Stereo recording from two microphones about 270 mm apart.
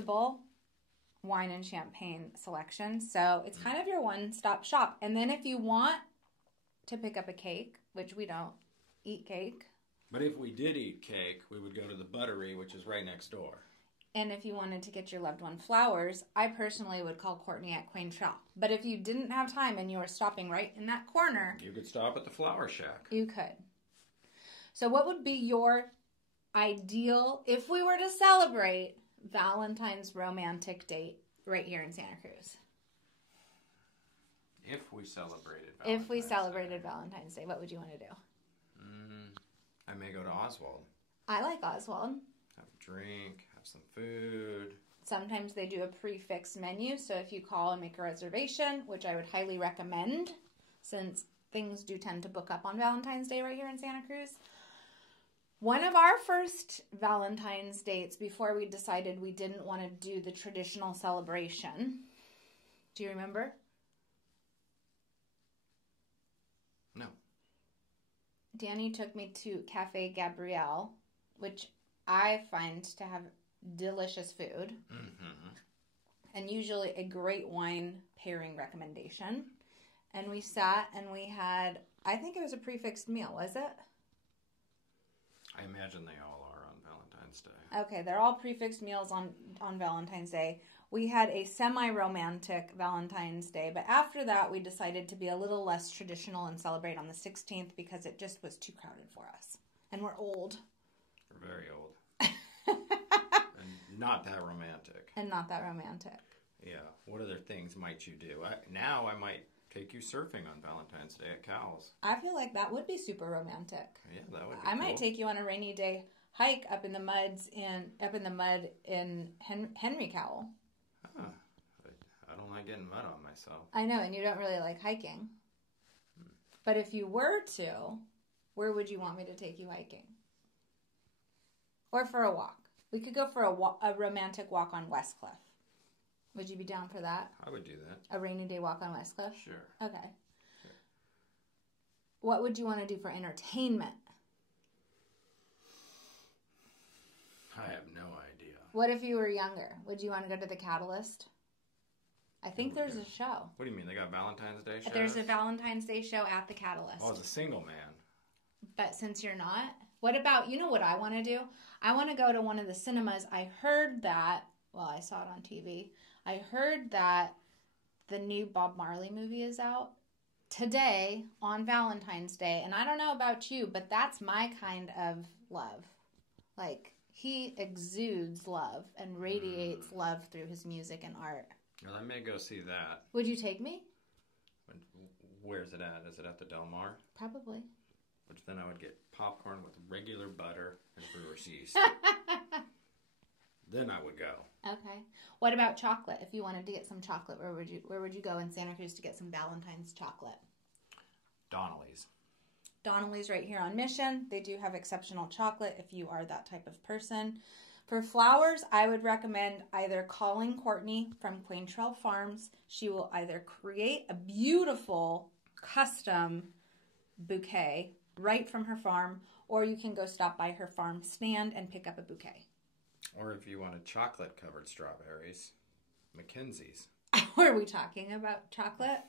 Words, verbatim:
wine and champagne selection. So it's kind of your one-stop shop. And then if you want to pick up a cake, which we don't eat cake. But if we did eat cake, we would go to the Buttery, which is right next door. And if you wanted to get your loved one flowers, I personally would call Courtney at Quain Trail. But if you didn't have time and you were stopping right in that corner, you could stop at the Flower Shack. You could. So what would be your ideal, if we were to celebrate Valentine's romantic date right here in Santa Cruz? If we celebrated Valentine's If we celebrated Day. Valentine's Day, what would you want to do? Mm, I may go to Oswald. I like Oswald. Have a drink, have some food. Sometimes they do a prefix menu, so if you call and make a reservation, which I would highly recommend, since things do tend to book up on Valentine's Day right here in Santa Cruz. One of our first Valentine's dates before we decided we didn't want to do the traditional celebration. Do you remember? No. Danny took me to Cafe Gabrielle, which I find to have delicious food. Mm-hmm. And usually a great wine pairing recommendation. And we sat and we had, I think it was a prefixed meal, was it? I imagine they all are on Valentine's Day. Okay, they're all prefixed meals on, on Valentine's Day. We had a semi-romantic Valentine's Day, but after that we decided to be a little less traditional and celebrate on the sixteenth because it just was too crowded for us. And we're old. We're very old. And not that romantic. And not that romantic. Yeah. What other things might you do? I, now I might take you surfing on Valentine's Day at Cowell's. I feel like that would be super romantic. Yeah, that would be I cool. might take you on a rainy day hike up in the muds in up in the mud in Hen- Henry Cowell. Huh. I don't like getting mud on myself. I know, and you don't really like hiking. Hmm. But if you were to, where would you want me to take you hiking? Or for a walk? We could go for a, wa- a romantic walk on Westcliff. Would you be down for that? I would do that. A rainy day walk on Westcliff? Sure. Okay. Sure. What would you want to do for entertainment? I have no idea. What if you were younger? Would you want to go to the Catalyst? I think there's a show. What do you mean? They got Valentine's Day shows? There's a Valentine's Day show at the Catalyst. Oh, as a single man. But since you're not, what about, you know what I want to do? I want to go to one of the cinemas. I heard that, well, I saw it on T V. I heard that the new Bob Marley movie is out today on Valentine's Day. And I don't know about you, but that's my kind of love. Like, he exudes love and radiates mm. love through his music and art. Well, I may go see that. Would you take me? Where's it at? Is it at the Del Mar? Probably. Which then I would get popcorn with regular butter and brewer's yeast. Then I would go. Okay. What about chocolate? If you wanted to get some chocolate, where would you where would you go in Santa Cruz to get some Valentine's chocolate? Donnelly's. Donnelly's right here on Mission. They do have exceptional chocolate if you are that type of person. For flowers, I would recommend either calling Courtney from Quain Trail Farms. She will either create a beautiful custom bouquet right from her farm, or you can go stop by her farm stand and pick up a bouquet. Or if you wanted chocolate-covered strawberries, Mackenzie's. Are we talking about chocolate?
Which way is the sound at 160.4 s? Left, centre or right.
Right.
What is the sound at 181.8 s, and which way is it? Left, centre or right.
Speech, left.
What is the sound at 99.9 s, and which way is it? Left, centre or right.
A woman's voice, centre.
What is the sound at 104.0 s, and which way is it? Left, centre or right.
Speech, left.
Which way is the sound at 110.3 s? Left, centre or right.
Left.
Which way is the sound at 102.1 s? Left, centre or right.
Centre.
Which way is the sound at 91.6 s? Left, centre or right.
Centre.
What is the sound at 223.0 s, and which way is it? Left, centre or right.
Speech, left.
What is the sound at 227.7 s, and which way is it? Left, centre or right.
Speech, right.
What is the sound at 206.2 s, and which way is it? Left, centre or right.
Speech, right.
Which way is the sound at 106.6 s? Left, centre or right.
Left.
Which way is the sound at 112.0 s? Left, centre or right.
Right.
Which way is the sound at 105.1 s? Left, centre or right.
Centre.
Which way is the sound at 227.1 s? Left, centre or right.
Right.